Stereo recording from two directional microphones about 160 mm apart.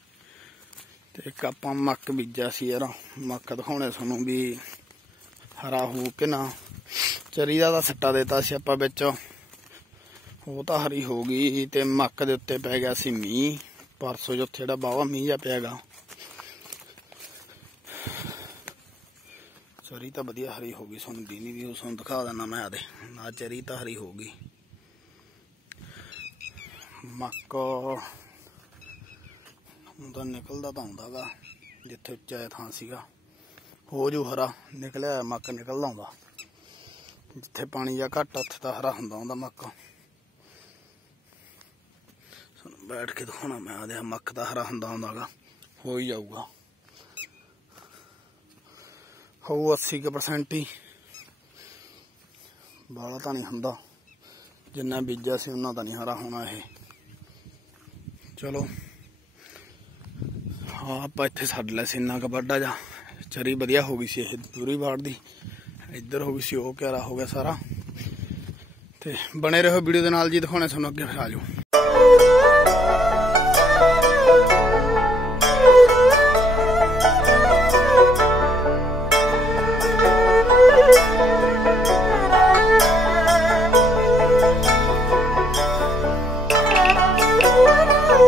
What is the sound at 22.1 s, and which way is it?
Speech, centre (ahead or behind).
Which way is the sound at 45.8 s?
25° right (ahead or behind).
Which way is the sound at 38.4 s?
Centre (ahead or behind).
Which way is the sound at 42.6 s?
5° left (ahead or behind).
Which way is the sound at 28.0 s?
15° right (ahead or behind).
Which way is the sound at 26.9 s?
10° right (ahead or behind).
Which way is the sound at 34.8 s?
20° right (ahead or behind).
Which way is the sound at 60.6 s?
15° right (ahead or behind).